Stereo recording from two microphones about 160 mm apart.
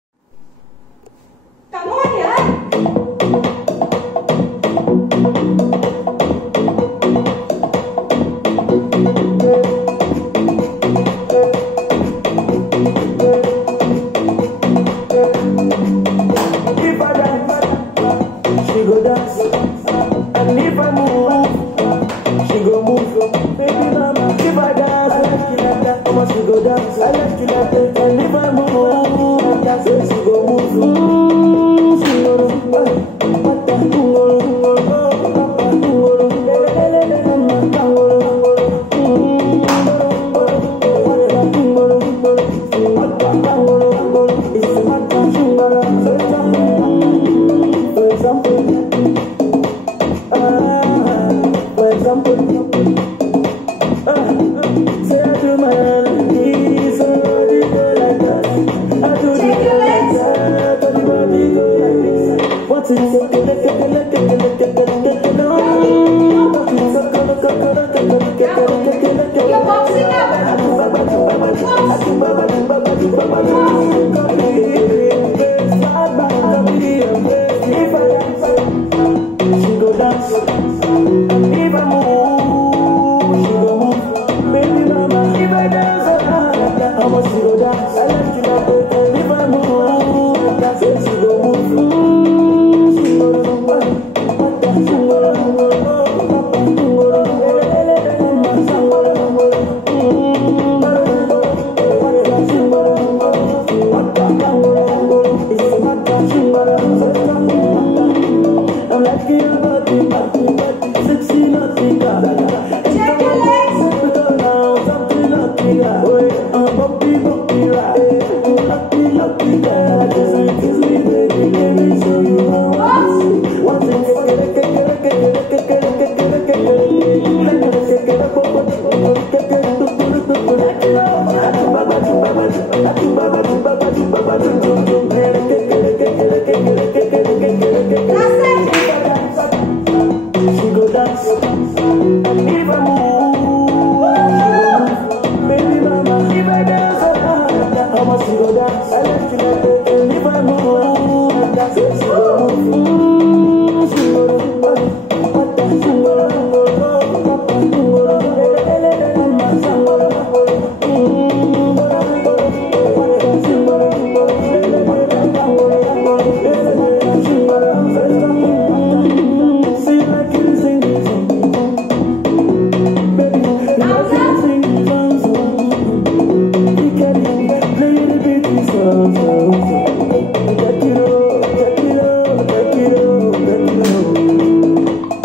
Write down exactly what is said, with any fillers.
Cảm ơn nhỉ anh. If I dance, she go dance, and if I move, she go move. Baby mama, if I dance, I like you like that. Mama, she go dance, I like you like that. And if I move, that's it, she go move. She go move.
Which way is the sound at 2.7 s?
45° left (ahead or behind).